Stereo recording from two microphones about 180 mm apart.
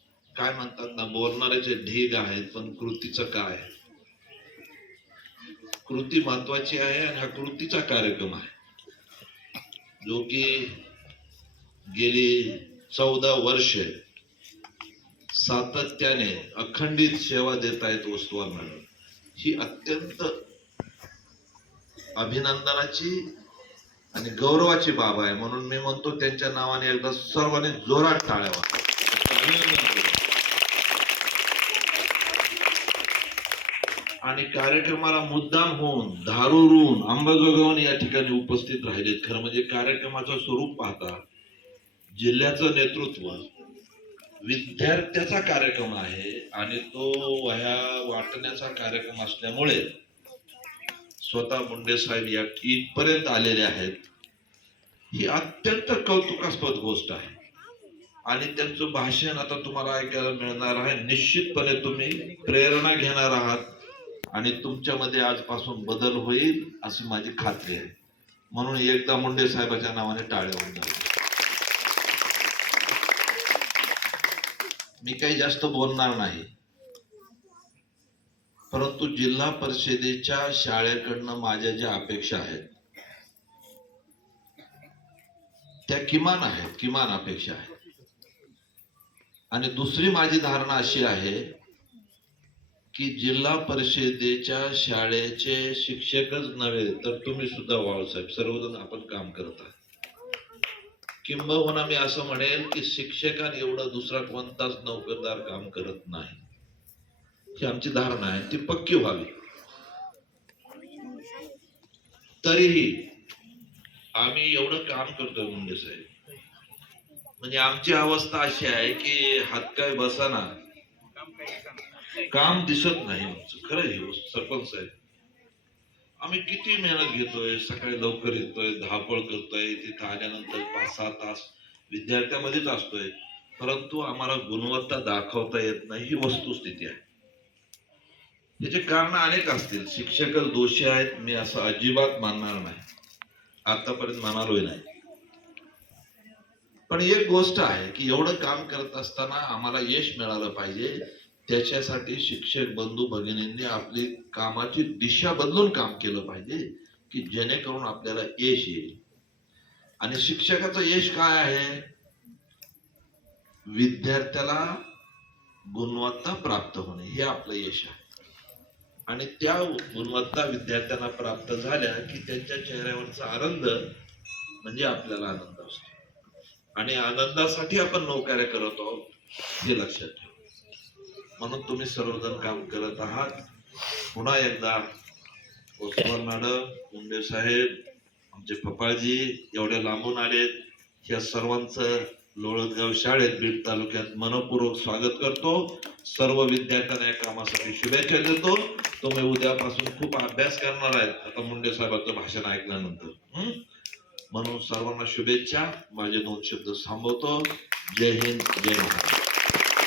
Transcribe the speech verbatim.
काय म्हणतात ना, बोलणारे जे ढीग आहेत, पण कृतीचं काय? कृती महत्वाची आहे आणि हा कृतीचा कार्यक्रम आहे, जो की गेली चौदा वर्ष सातत्याने अखंडित सेवा देत आहेत वस्तुवार मॅडम. ही अत्यंत अभिनंदनाची आणि गौरवाची बाब आहे. म्हणून मी म्हणतो त्यांच्या नावाने एकदा सर्वांनी जोरात टाळ्यावा. आणि कार्यक्रमाला मुद्दाम होऊन दारूरून अंबाजोगाईहून या ठिकाणी उपस्थित राहिलेत. खरं म्हणजे कार्यक्रमाचं स्वरूप पाहता जिल्ह्याचं नेतृत्व, विद्यार्थ्याचा कार्यक्रम आहे आणि तो वह्या वाटण्याचा कार्यक्रम असल्यामुळे स्वतः मुंडे साहेब या इथपर्यंत आलेले आहेत. ही अत्यंत कौतुकास्पद गोष्ट आहे आणि त्यांचं भाषण आता तुम्हाला ऐकायला मिळणार आहे. निश्चितपणे तुम्ही प्रेरणा घेणार आहात आणि तुमच्यामध्ये आजपासून बदल होईल अशी माझी खात्री आहे. म्हणून एकदा मुंडे साहेबाच्या नावाने टाळ्या होऊन जाईल. मी काही जास्त बोलणार नाही, परंतु जिल्हा परिषदेच्या शाळेकडनं माझ्या ज्या अपेक्षा आहेत त्या किमान आहेत, किमान अपेक्षा आहेत. आणि दुसरी माझी धारणा अशी आहे की जिल्हा परिषदेच्या शाळेचे शिक्षकच नव्हे तर तुम्ही सुद्धा वाळसाहेब सर्वजण आपण काम करत आहात. किंबहुना मी असं म्हणेल की शिक्षकांनी एवढं दुसरा कोणताच नोकरदार काम करत नाही. ही आमची धारणा आहे, ती पक्की व्हावी. तरीही आम्ही एवढं काम करतोय मुंडे साहेब, म्हणजे आमची अवस्था अशी आहे की हात काय बसाना, काम दिसत नाही. खरं हे सरपंच साहेब, आम्ही किती मेहनत घेतोय, सकाळी लवकर येतोय, धावपळ करतोय, तिथं आल्यानंतर पाच सहा तास विद्यार्थ्यामध्येच असतोय, परंतु आम्हाला गुणवत्ता दाखवता येत नाही. ही वस्तुस्थिती आहे. याचे कारण अनेक असतील. शिक्षकच दोषी आहेत मी असं अजिबात मानणार नाही, आतापर्यंत म्हणालोय नाही. पण एक गोष्ट आहे की एवढं काम करत असताना आम्हाला यश मिळालं पाहिजे. त्याच्यासाठी शिक्षक बंधू भगिनींनी आपली कामाची दिशा बदलून काम केलं पाहिजे की जेणेकरून आपल्याला यश येईल. आणि शिक्षकाचं यश काय आहे? विद्यार्थ्याला गुणवत्ता प्राप्त होणे हे आपलं यश आहे. आणि त्या गुणवत्ता विद्यार्थ्यांना प्राप्त झाल्या की त्यांच्या चेहऱ्यावरचा आनंद म्हणजे आपल्याला आनंद असतो. आणि आनंदासाठी आपण नोकऱ्या करत आहोत हे लक्षात ठेवा. म्हणून तुम्ही सर्वजण काम करत आहात. पुन्हा एकदा ओसवाल मॅडम, मुंडे साहेब, आमचे पप्पाजी एवढ्या लांबून आलेत, या सर्वांचं लोळतगाव शाळेत बीड तालुक्यात मनपूर्वक स्वागत करतो. सर्व विद्यार्थ्यांना या कामासाठी शुभेच्छा देतो. तुम्ही उद्यापासून खूप अभ्यास करणार आहेत आता मुंडे साहेबांचं भाषण ऐकल्यानंतर. म्हणून सर्वांना शुभेच्छा. माझे दोन शब्द थांबवतो. जय हिंद, जय महाराष्ट्र.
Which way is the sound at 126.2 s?
35° left (ahead or behind).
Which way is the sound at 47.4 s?
45° right (ahead or behind).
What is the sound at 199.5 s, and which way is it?
Speech, 65° left (ahead or behind).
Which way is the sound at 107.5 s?
30° left (ahead or behind).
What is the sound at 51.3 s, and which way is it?
A man's voice, 10° right (ahead or behind).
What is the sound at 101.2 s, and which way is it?
A man's voice, 30° left (ahead or behind).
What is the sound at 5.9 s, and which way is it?
A man's voice, 35° left (ahead or behind).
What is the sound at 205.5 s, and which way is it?
A man's voice, 20° left (ahead or behind).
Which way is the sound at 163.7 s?
20° left (ahead or behind).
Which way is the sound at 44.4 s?
60° left (ahead or behind).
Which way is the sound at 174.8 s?
35° left (ahead or behind).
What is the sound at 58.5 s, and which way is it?
A man's voice, 25° left (ahead or behind).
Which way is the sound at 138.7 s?
20° left (ahead or behind).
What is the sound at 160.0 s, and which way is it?
Speech, 25° left (ahead or behind).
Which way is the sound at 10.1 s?
25° left (ahead or behind).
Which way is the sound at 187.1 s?
20° left (ahead or behind).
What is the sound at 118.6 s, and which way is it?
Speech, 5° left (ahead or behind).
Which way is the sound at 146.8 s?
20° left (ahead or behind).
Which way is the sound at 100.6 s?
45° left (ahead or behind).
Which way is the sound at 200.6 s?
45° left (ahead or behind).